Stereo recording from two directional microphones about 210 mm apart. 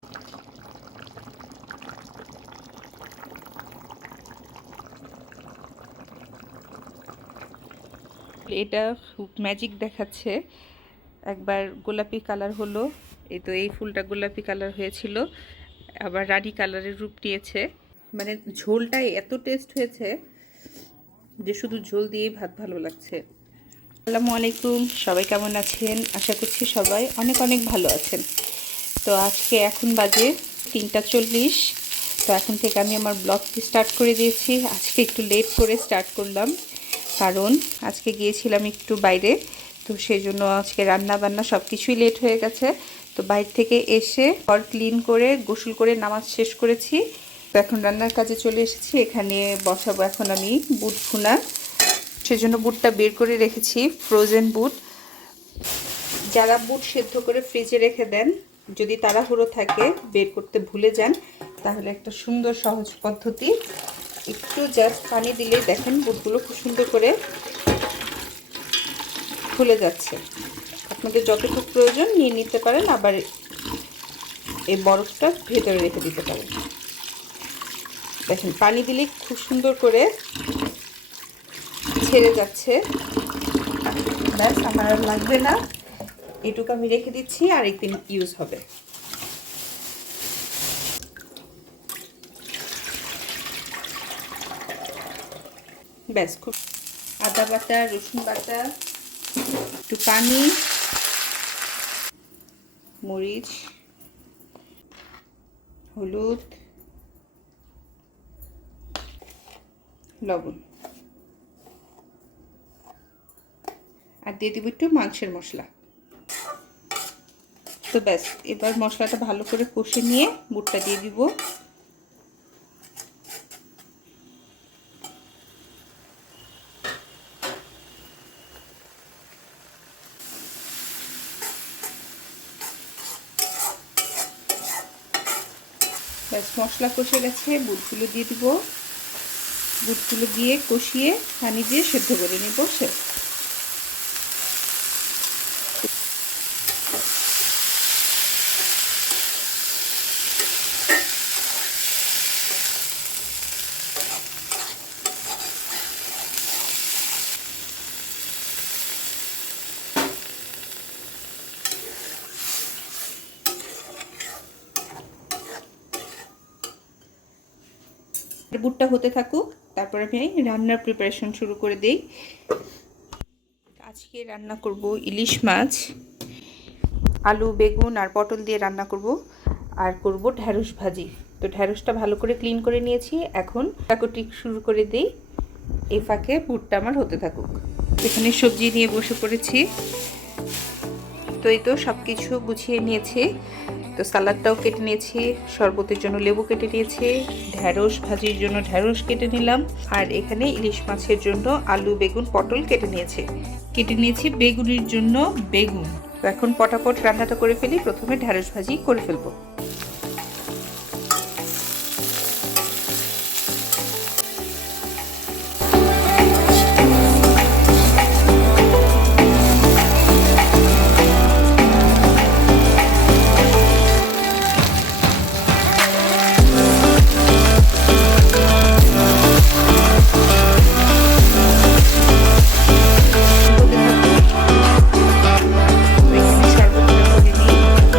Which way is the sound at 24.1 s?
5° left (ahead or behind).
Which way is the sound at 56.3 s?
40° left (ahead or behind).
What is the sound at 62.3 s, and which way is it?
Speech, 25° left (ahead or behind).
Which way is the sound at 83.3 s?
Centre (ahead or behind).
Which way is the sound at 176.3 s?
Centre (ahead or behind).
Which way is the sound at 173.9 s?
Centre (ahead or behind).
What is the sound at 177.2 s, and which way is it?
A woman's voice, 5° right (ahead or behind).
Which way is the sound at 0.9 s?
25° right (ahead or behind).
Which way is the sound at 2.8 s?
20° right (ahead or behind).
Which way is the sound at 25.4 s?
Centre (ahead or behind).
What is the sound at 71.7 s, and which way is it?
Speech, 30° left (ahead or behind).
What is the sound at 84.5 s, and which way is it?
Speech, centre (ahead or behind).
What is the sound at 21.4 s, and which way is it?
Speech, 10° right (ahead or behind).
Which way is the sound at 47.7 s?
15° left (ahead or behind).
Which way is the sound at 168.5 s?
35° left (ahead or behind).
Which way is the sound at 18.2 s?
10° right (ahead or behind).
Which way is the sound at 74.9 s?
30° left (ahead or behind).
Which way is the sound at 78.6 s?
30° left (ahead or behind).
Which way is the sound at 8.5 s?
5° right (ahead or behind).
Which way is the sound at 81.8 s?
Centre (ahead or behind).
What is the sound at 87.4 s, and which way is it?
Speech, 40° left (ahead or behind).